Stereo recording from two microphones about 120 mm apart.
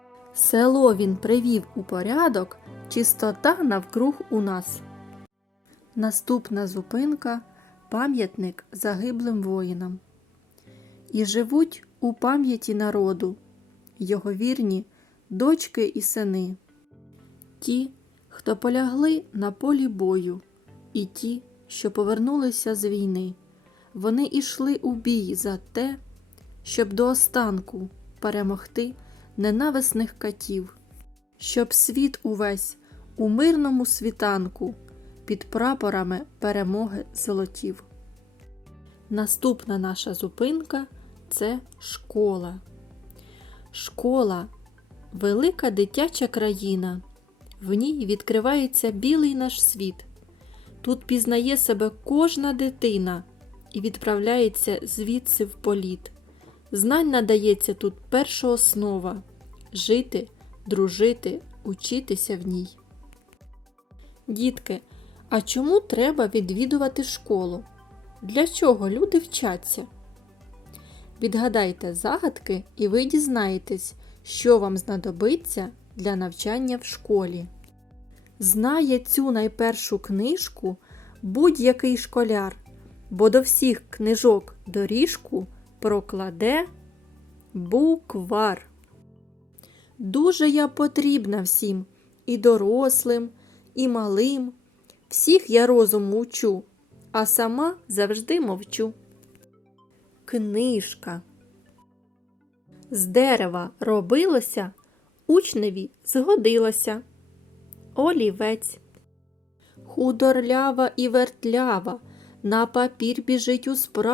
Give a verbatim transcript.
Село він привів у порядок, чистота навкруг у нас. Наступна зупинка – пам'ятник загиблим воїнам. І живуть у пам'яті народу його вірні дочки і сини. Ті, хто полягли на полі бою, і ті, що повернулися з війни. Вони ішли у бій за те, щоб до останку перемогти ненависних катів, щоб світ увесь у мирному світанку під прапорами перемоги золотів. Наступна наша зупинка – це школа. Школа – велика дитяча країна. В ній відкривається білий наш світ. Тут пізнає себе кожна дитина і відправляється звідси в політ. Знань надається тут перша основа – жити, дружити, учитися в ній. Дітки, а чому треба відвідувати школу? Для чого люди вчаться? Відгадайте загадки і ви дізнаєтесь, що вам знадобиться для навчання в школі. Знає цю найпершу книжку будь-який школяр, бо до всіх книжок доріжку прокладе буквар. Дуже я потрібна всім, і дорослим, і малим. Всіх я розуму учу, а сама завжди мовчу. Книжка. З дерева робилося, учневі згодилося. Олівець. Худорлява і вертлява, на папір біжить у справу.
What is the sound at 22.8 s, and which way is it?
A woman's voice, 30° left (ahead or behind).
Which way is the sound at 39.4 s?
55° left (ahead or behind).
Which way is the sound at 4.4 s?
35° left (ahead or behind).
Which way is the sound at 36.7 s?
15° left (ahead or behind).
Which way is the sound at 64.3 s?
50° left (ahead or behind).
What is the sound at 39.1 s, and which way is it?
Speech, 35° left (ahead or behind).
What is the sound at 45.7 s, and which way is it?
A woman's voice, 45° left (ahead or behind).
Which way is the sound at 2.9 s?
25° left (ahead or behind).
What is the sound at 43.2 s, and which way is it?
Music, 45° left (ahead or behind).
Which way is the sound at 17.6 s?
40° left (ahead or behind).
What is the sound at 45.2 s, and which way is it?
A woman's voice, 45° left (ahead or behind).